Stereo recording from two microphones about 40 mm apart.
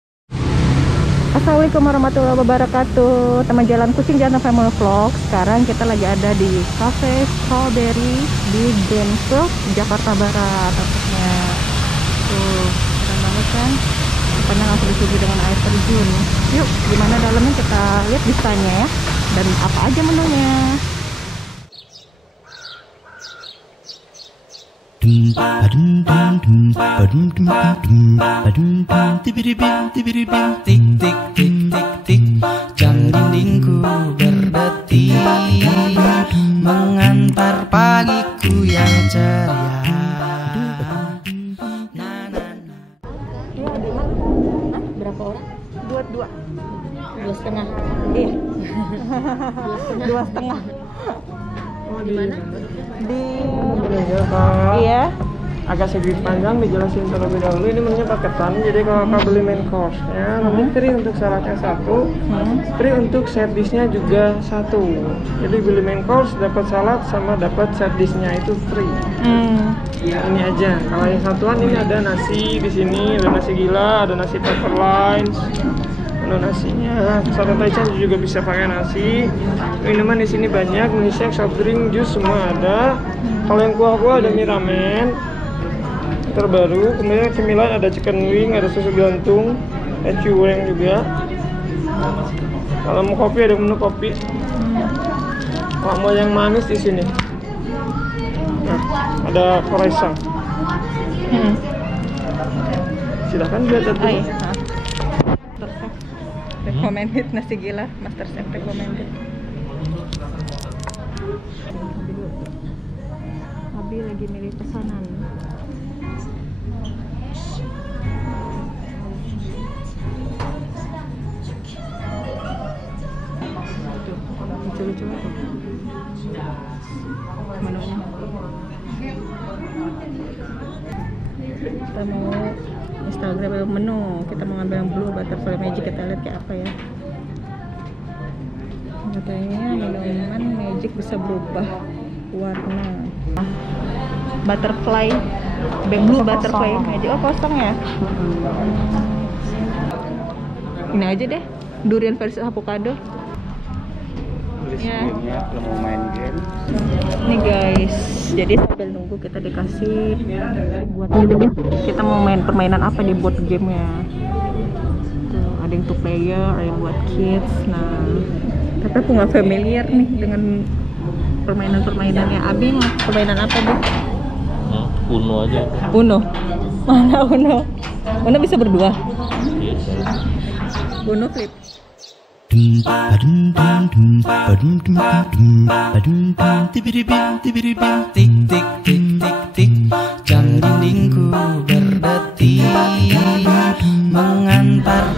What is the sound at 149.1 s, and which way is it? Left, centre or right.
Music, left.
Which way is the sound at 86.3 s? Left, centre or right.
Centre.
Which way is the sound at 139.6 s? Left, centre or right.
Left.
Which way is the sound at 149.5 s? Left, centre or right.
Centre.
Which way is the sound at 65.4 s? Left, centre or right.
Centre.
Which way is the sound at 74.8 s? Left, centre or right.
Centre.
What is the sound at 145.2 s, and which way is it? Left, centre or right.
Speech, left.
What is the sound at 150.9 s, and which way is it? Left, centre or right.
Speech, centre.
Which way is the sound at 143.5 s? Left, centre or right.
Left.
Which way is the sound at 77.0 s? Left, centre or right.
Centre.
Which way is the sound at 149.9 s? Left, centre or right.
Left.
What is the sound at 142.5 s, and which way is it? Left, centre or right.
Speech, left.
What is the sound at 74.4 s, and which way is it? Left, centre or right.
Speech, left.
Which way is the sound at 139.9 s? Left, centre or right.
Left.